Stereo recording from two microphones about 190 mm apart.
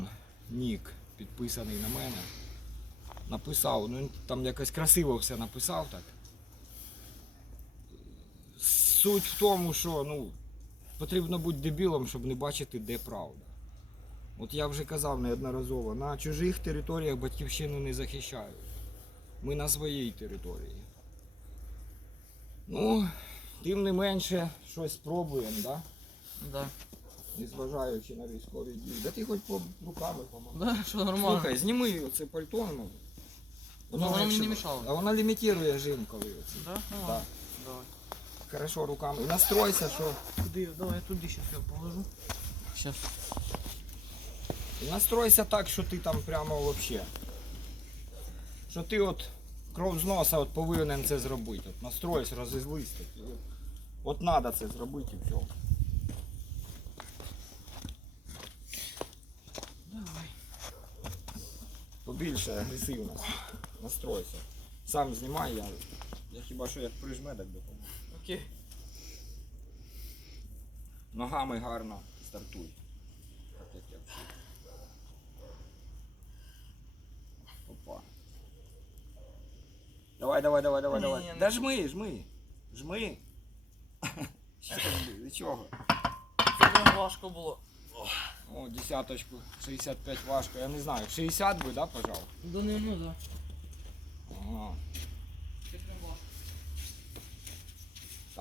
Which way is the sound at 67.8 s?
Centre (ahead or behind).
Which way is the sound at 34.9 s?
15° left (ahead or behind).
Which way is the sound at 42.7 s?
25° right (ahead or behind).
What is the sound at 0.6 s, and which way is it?
A man's voice, centre (ahead or behind).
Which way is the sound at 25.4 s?
20° right (ahead or behind).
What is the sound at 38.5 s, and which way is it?
Speech, 5° left (ahead or behind).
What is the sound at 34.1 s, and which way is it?
Speech, 15° right (ahead or behind).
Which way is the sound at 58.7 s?
65° right (ahead or behind).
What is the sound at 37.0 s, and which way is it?
Speech, 10° left (ahead or behind).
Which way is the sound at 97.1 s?
55° right (ahead or behind).